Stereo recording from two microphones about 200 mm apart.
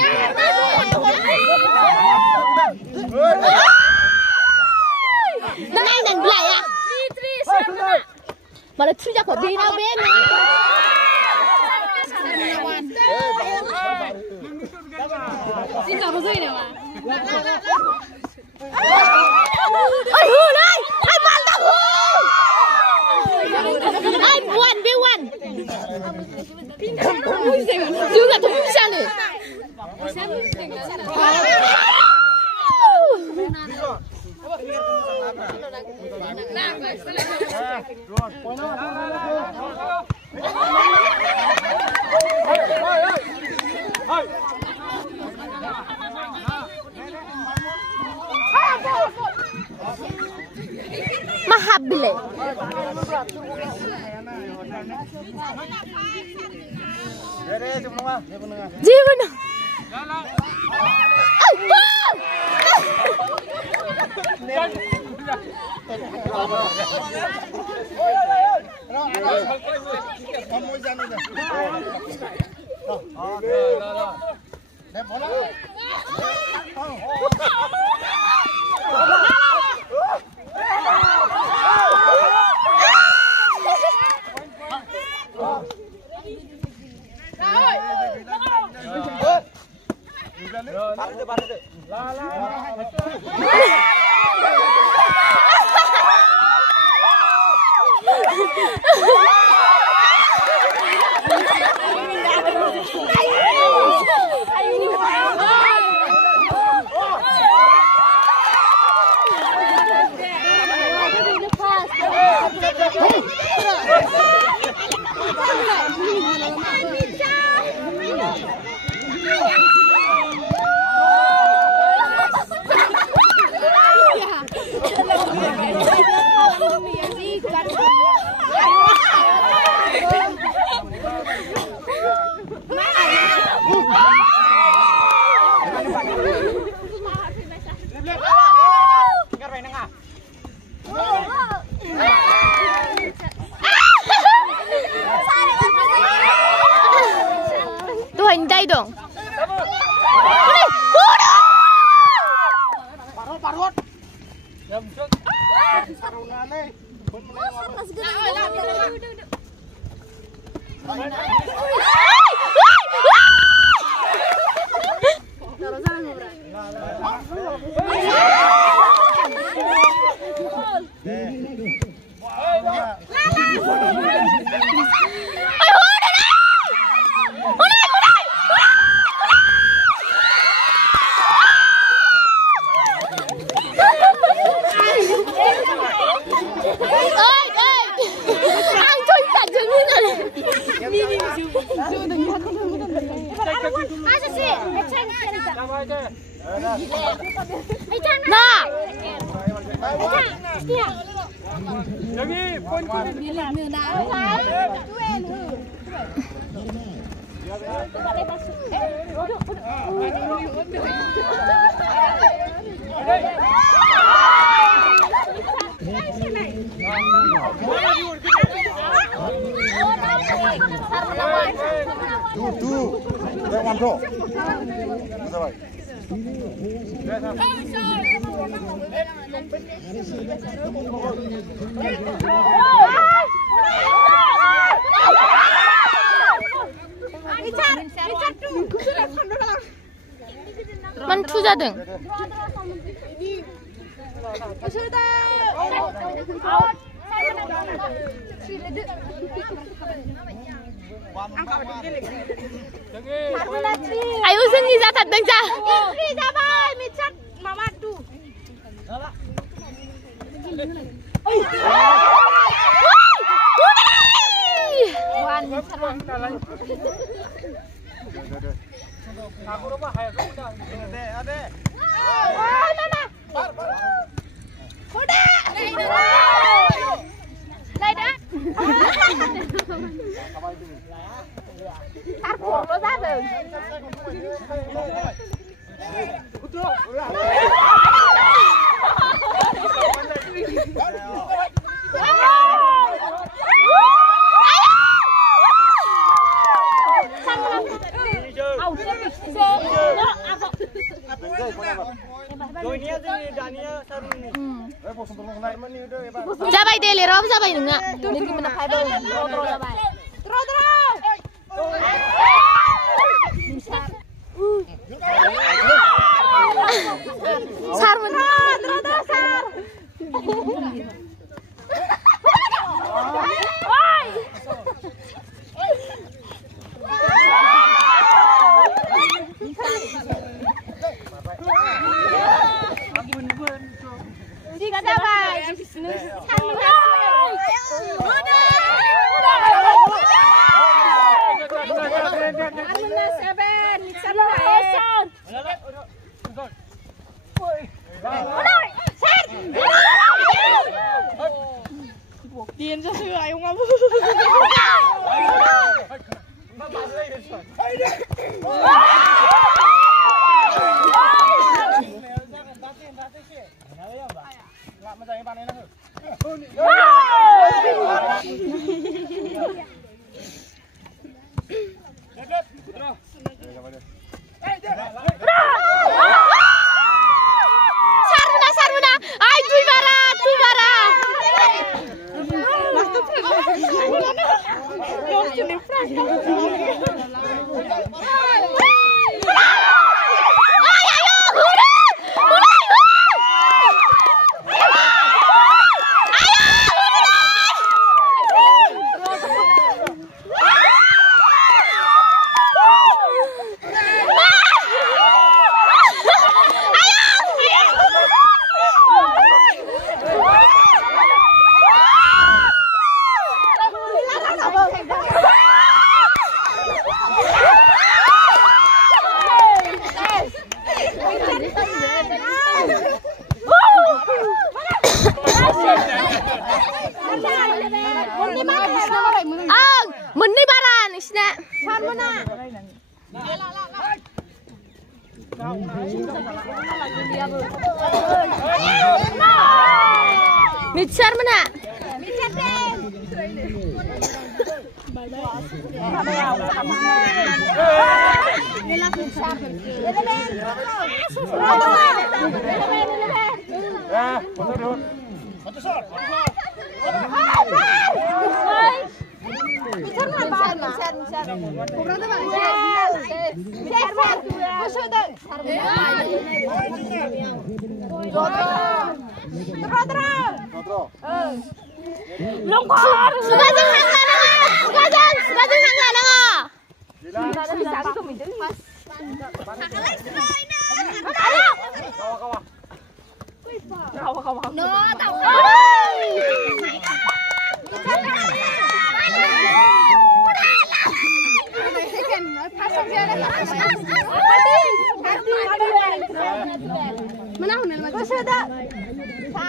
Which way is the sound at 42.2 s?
45° right (ahead or behind).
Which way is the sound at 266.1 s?
10° left (ahead or behind).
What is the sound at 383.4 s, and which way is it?
Speech, 45° left (ahead or behind).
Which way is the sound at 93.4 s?
45° right (ahead or behind).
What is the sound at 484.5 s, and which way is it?
Speech, 40° right (ahead or behind).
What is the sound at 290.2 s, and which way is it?
Snicker, 55° left (ahead or behind).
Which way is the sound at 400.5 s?
50° left (ahead or behind).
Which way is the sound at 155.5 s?
50° right (ahead or behind).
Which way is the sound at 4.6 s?
10° right (ahead or behind).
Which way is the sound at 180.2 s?
50° right (ahead or behind).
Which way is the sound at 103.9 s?
30° right (ahead or behind).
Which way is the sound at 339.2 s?
10° right (ahead or behind).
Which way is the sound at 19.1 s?
45° right (ahead or behind).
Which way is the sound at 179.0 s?
10° right (ahead or behind).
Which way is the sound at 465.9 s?
50° left (ahead or behind).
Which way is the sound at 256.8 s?
Centre (ahead or behind).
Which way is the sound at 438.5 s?
30° left (ahead or behind).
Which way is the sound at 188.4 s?
20° right (ahead or behind).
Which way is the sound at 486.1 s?
60° left (ahead or behind).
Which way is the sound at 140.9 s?
25° right (ahead or behind).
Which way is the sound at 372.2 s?
35° right (ahead or behind).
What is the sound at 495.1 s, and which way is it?
Speech, 50° left (ahead or behind).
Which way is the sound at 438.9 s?
20° left (ahead or behind).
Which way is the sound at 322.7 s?
35° left (ahead or behind).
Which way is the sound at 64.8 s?
40° right (ahead or behind).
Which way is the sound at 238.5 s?
50° left (ahead or behind).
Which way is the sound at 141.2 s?
15° right (ahead or behind).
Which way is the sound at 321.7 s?
45° left (ahead or behind).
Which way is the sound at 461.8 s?
50° left (ahead or behind).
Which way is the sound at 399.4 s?
45° left (ahead or behind).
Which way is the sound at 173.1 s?
55° right (ahead or behind).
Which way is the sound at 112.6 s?
40° left (ahead or behind).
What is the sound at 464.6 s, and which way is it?
Speech, 25° left (ahead or behind).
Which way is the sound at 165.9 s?
15° right (ahead or behind).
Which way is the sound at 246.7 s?
35° right (ahead or behind).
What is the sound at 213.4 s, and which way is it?
Speech, 55° left (ahead or behind).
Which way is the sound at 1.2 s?
45° right (ahead or behind).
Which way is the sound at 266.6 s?
55° left (ahead or behind).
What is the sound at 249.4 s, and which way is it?
Speech, 55° left (ahead or behind).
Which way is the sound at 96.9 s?
50° right (ahead or behind).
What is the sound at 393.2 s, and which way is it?
Run, 45° left (ahead or behind).